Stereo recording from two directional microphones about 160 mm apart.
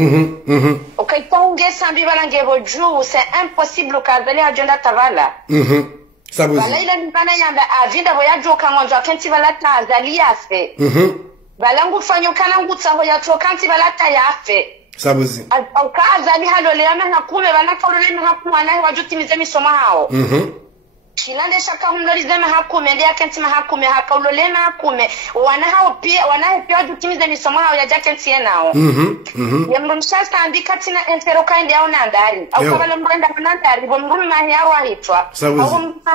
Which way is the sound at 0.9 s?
25° right (ahead or behind).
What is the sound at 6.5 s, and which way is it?
A woman's voice, 25° right (ahead or behind).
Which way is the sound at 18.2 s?
25° right (ahead or behind).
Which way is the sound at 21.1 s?
25° right (ahead or behind).